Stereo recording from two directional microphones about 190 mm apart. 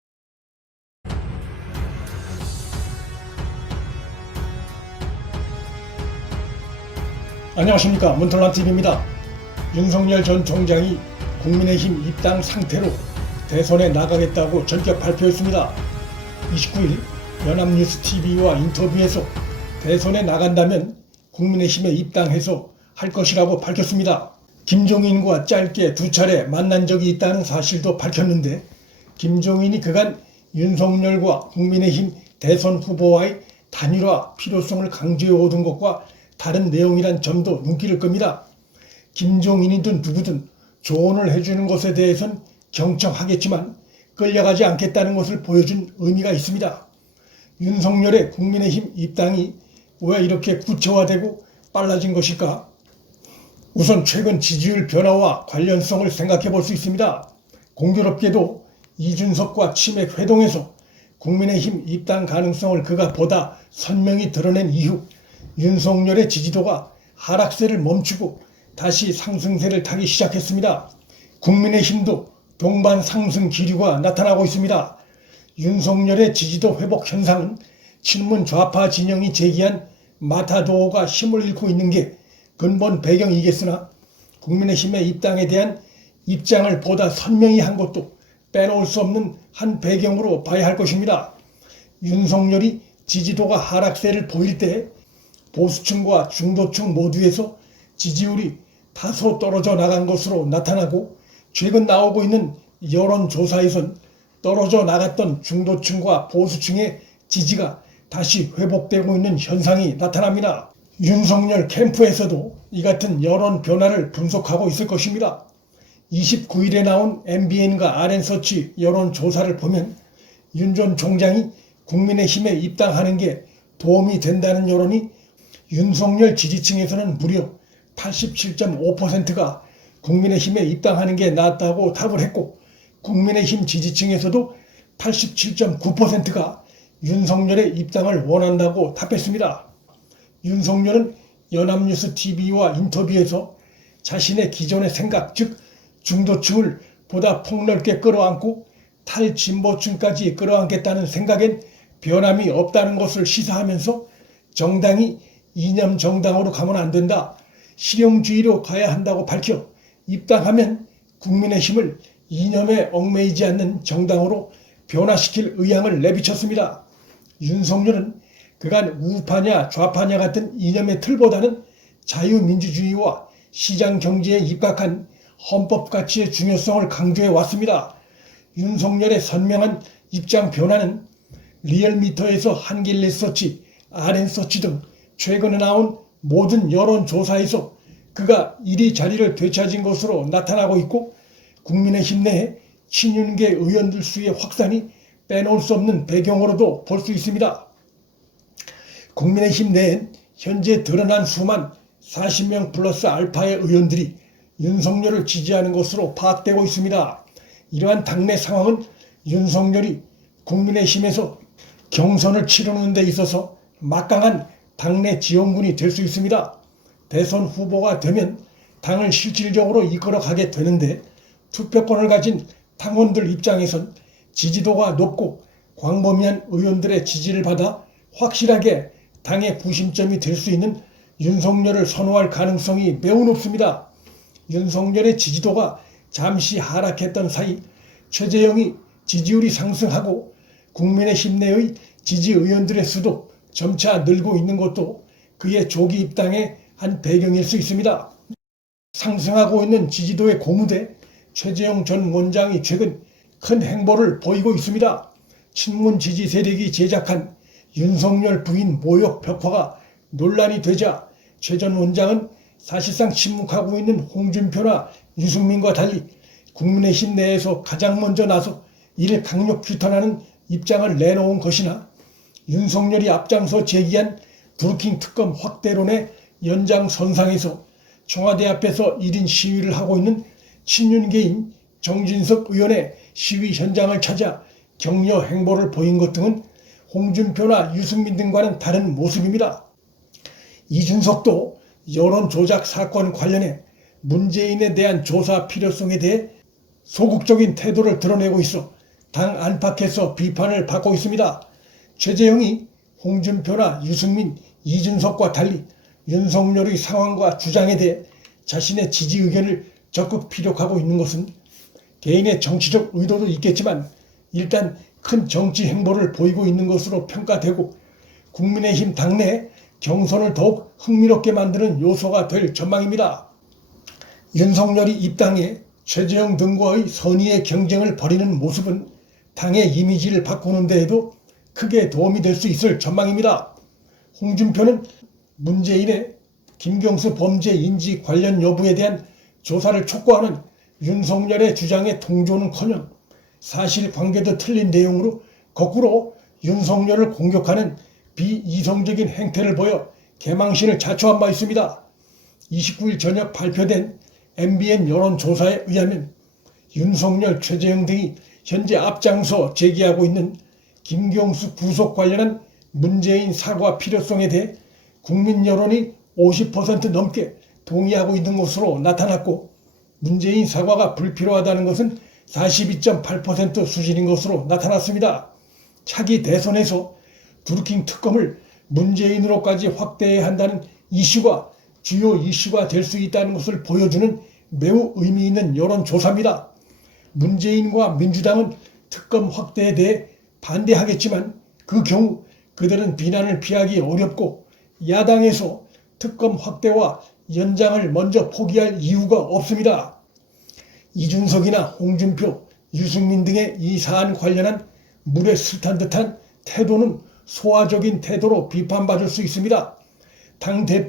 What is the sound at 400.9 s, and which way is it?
Speech, 35° left (ahead or behind).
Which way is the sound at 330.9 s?
45° left (ahead or behind).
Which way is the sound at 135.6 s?
40° left (ahead or behind).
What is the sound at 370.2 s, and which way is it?
Speech, 35° left (ahead or behind).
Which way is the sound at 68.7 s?
35° left (ahead or behind).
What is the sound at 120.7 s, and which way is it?
Speech, 35° left (ahead or behind).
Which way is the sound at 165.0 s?
30° left (ahead or behind).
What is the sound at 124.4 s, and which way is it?
Speech, 50° left (ahead or behind).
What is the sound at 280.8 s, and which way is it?
A man's voice, 40° left (ahead or behind).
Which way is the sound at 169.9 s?
35° left (ahead or behind).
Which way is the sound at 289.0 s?
40° left (ahead or behind).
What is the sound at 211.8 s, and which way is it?
A man's voice, 30° left (ahead or behind).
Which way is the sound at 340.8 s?
35° left (ahead or behind).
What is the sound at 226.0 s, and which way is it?
A man's voice, 35° left (ahead or behind).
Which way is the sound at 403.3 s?
35° left (ahead or behind).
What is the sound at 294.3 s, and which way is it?
A man's voice, 40° left (ahead or behind).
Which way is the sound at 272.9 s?
35° left (ahead or behind).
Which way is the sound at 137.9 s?
35° left (ahead or behind).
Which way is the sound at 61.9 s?
30° left (ahead or behind).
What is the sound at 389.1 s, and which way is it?
Speech, 35° left (ahead or behind).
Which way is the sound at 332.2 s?
30° left (ahead or behind).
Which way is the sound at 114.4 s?
40° left (ahead or behind).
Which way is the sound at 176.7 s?
40° left (ahead or behind).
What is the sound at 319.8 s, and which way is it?
Speech, 30° left (ahead or behind).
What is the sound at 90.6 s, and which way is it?
Speech, 30° left (ahead or behind).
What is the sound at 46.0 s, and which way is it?
Speech, 50° left (ahead or behind).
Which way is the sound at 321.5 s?
45° left (ahead or behind).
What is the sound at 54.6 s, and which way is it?
Speech, 35° left (ahead or behind).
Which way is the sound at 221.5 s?
35° left (ahead or behind).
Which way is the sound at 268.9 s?
35° left (ahead or behind).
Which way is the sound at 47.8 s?
35° left (ahead or behind).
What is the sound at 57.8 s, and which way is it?
Speech, 30° left (ahead or behind).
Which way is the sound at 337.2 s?
35° left (ahead or behind).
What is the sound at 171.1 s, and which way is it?
Speech, 45° left (ahead or behind).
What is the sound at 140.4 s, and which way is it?
Speech, 50° left (ahead or behind).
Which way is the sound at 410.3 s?
35° left (ahead or behind).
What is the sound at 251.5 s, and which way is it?
Speech, 45° left (ahead or behind).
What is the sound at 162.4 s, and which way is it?
Speech, 40° left (ahead or behind).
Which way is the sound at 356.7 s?
30° left (ahead or behind).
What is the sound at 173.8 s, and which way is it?
Speech, 35° left (ahead or behind).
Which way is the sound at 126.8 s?
40° left (ahead or behind).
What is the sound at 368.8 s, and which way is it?
Speech, 35° left (ahead or behind).